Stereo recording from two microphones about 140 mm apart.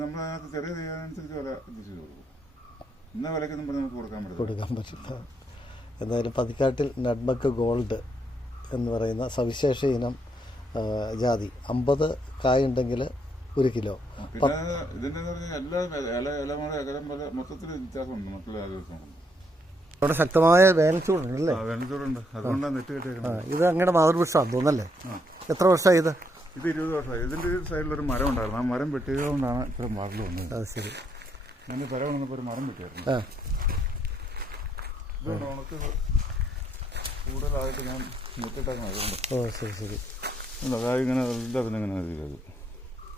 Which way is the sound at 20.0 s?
15° right (ahead or behind).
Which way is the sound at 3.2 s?
25° left (ahead or behind).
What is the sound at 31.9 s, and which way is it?
Speech, 65° right (ahead or behind).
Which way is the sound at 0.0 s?
25° left (ahead or behind).